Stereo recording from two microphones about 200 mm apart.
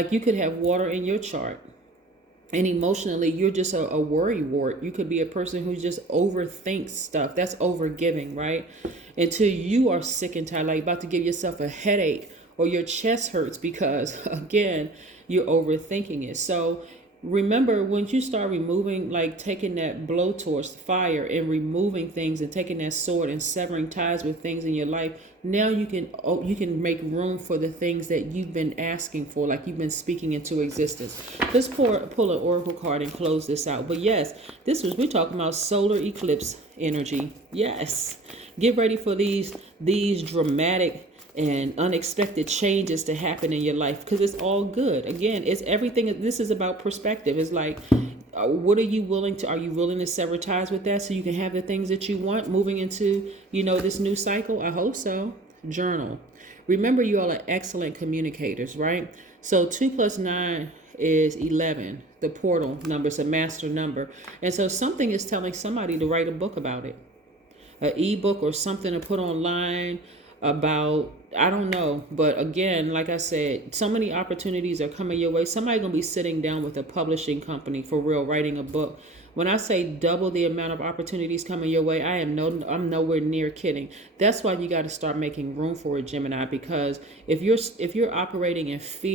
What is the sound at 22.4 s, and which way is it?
Speech, 35° right (ahead or behind).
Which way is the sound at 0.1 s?
35° right (ahead or behind).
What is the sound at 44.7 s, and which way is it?
Speech, 35° right (ahead or behind).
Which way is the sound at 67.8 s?
30° right (ahead or behind).